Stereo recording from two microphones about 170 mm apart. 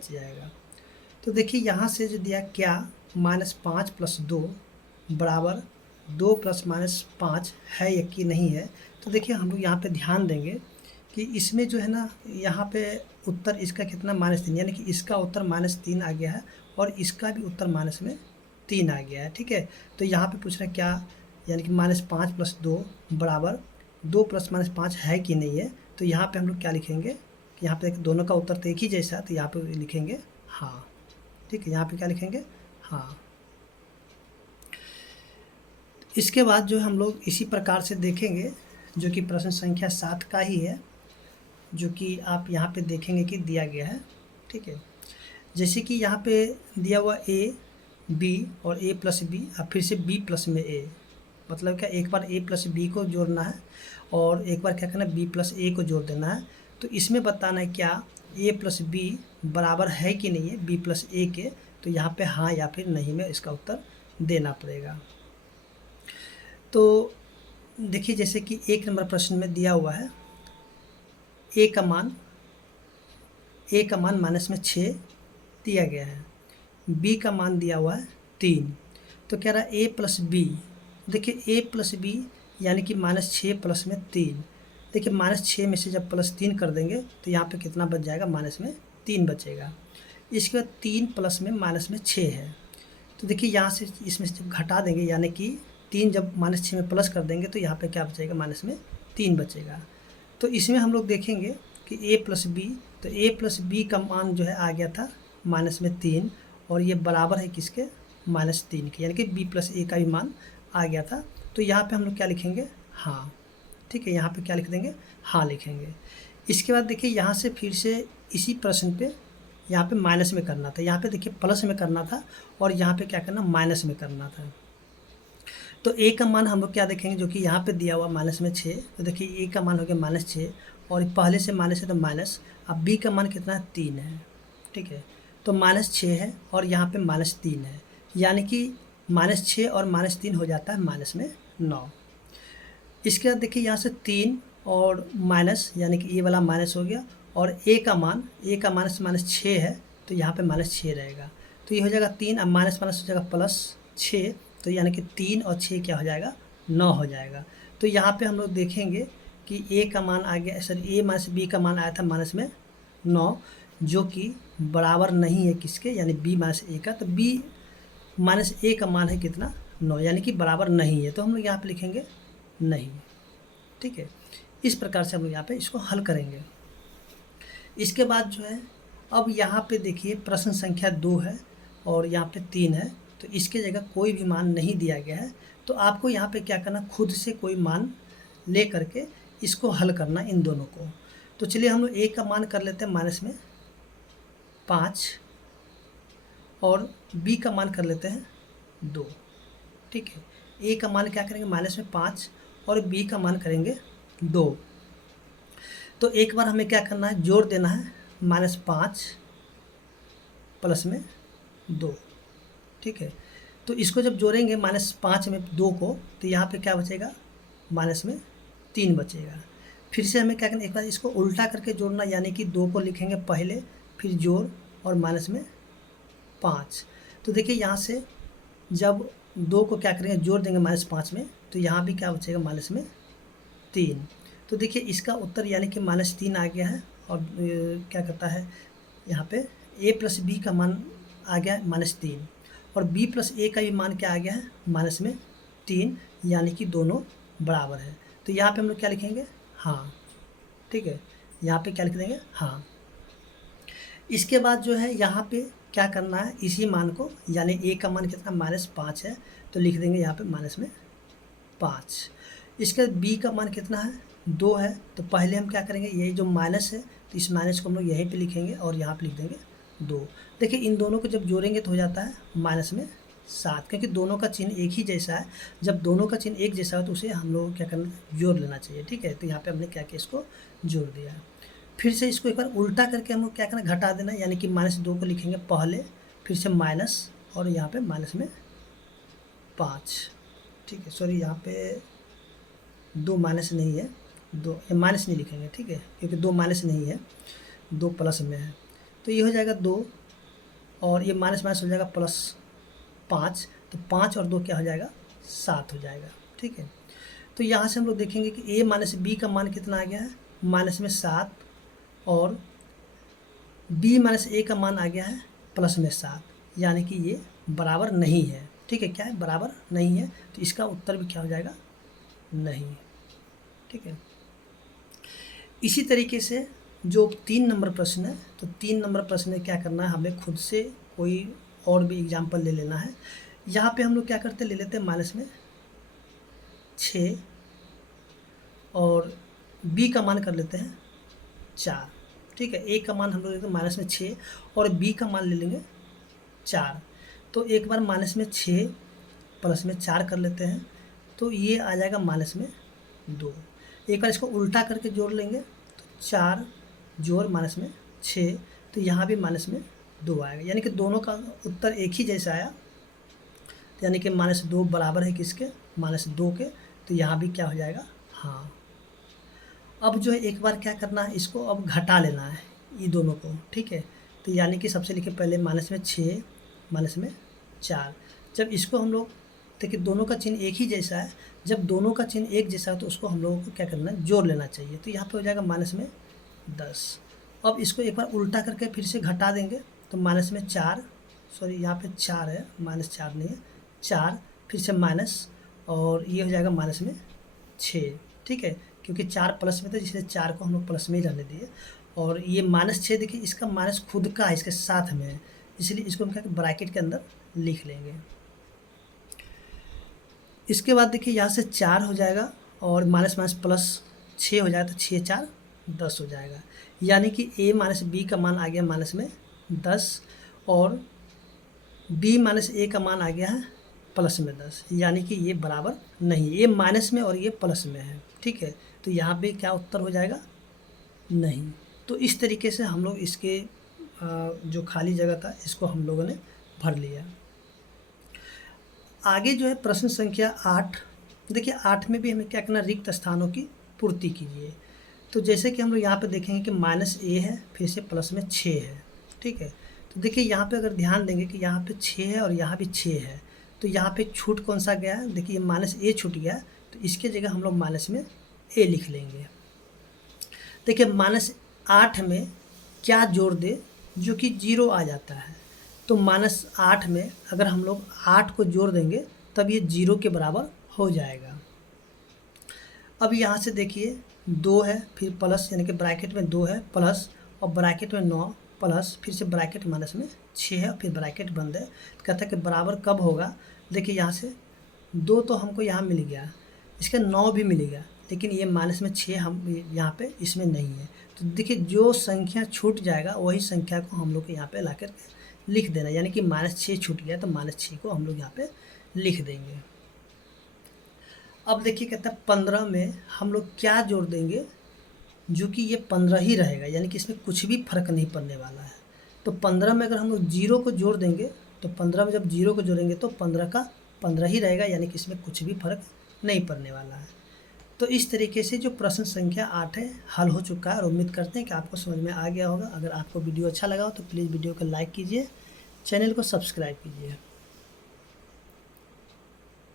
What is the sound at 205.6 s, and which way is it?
Speech, 75° left (ahead or behind).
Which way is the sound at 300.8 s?
70° left (ahead or behind).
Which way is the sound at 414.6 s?
70° left (ahead or behind).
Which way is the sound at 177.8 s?
65° left (ahead or behind).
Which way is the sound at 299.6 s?
75° left (ahead or behind).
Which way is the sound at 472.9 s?
70° left (ahead or behind).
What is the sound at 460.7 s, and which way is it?
Speech, 70° left (ahead or behind).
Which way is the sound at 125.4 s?
65° left (ahead or behind).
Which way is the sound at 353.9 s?
70° left (ahead or behind).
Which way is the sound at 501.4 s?
65° left (ahead or behind).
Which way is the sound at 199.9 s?
60° left (ahead or behind).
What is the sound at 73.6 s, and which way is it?
Speech, 65° left (ahead or behind).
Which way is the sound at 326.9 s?
75° left (ahead or behind).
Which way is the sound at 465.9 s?
70° left (ahead or behind).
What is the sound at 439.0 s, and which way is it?
Speech, 65° left (ahead or behind).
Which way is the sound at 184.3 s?
65° left (ahead or behind).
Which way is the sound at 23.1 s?
65° left (ahead or behind).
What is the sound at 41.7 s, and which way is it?
Speech, 55° left (ahead or behind).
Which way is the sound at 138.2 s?
60° left (ahead or behind).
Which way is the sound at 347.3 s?
75° left (ahead or behind).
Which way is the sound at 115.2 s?
65° left (ahead or behind).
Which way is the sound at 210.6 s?
70° left (ahead or behind).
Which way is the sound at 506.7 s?
70° left (ahead or behind).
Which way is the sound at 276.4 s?
65° left (ahead or behind).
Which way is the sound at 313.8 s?
70° left (ahead or behind).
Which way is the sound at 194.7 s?
70° left (ahead or behind).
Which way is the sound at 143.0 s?
65° left (ahead or behind).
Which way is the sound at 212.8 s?
70° left (ahead or behind).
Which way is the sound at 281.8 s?
70° left (ahead or behind).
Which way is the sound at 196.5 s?
70° left (ahead or behind).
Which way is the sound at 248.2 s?
75° left (ahead or behind).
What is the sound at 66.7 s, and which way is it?
Speech, 70° left (ahead or behind).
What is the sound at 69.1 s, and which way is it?
Speech, 70° left (ahead or behind).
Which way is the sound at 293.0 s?
75° left (ahead or behind).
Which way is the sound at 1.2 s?
65° left (ahead or behind).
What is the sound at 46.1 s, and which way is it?
Speech, 70° left (ahead or behind).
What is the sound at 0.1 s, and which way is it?
Speech, 55° left (ahead or behind).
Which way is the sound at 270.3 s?
70° left (ahead or behind).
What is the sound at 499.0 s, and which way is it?
A man's voice, 60° left (ahead or behind).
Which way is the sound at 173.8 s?
65° left (ahead or behind).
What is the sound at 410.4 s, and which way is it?
Speech, 65° left (ahead or behind).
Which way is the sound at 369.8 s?
75° left (ahead or behind).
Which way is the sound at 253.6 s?
55° left (ahead or behind).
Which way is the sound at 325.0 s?
50° left (ahead or behind).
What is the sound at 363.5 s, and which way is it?
Speech, 75° left (ahead or behind).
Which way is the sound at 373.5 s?
70° left (ahead or behind).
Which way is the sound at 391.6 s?
75° left (ahead or behind).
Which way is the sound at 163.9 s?
70° left (ahead or behind).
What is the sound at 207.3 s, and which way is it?
Speech, 70° left (ahead or behind).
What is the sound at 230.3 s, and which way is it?
Speech, 65° left (ahead or behind).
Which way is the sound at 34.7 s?
50° left (ahead or behind).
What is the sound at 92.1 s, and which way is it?
Speech, 65° left (ahead or behind).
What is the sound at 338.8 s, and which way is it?
Speech, 75° left (ahead or behind).